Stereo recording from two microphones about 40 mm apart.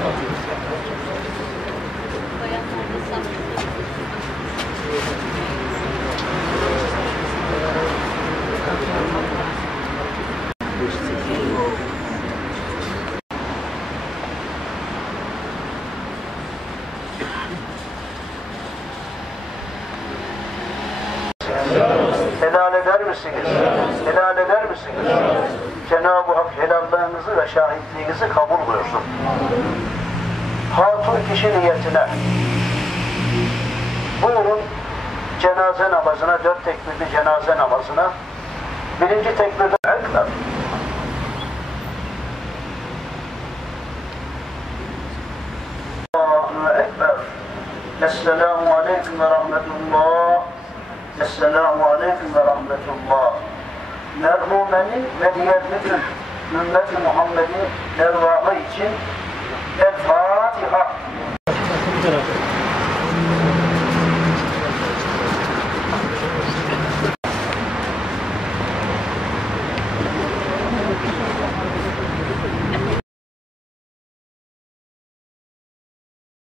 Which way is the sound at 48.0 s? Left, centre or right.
Centre.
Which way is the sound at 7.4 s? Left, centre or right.
Centre.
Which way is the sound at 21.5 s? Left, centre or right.
Centre.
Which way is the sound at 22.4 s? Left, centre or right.
Centre.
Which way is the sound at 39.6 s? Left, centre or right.
Centre.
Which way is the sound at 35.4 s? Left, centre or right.
Centre.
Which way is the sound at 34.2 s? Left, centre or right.
Left.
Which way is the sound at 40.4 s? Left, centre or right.
Centre.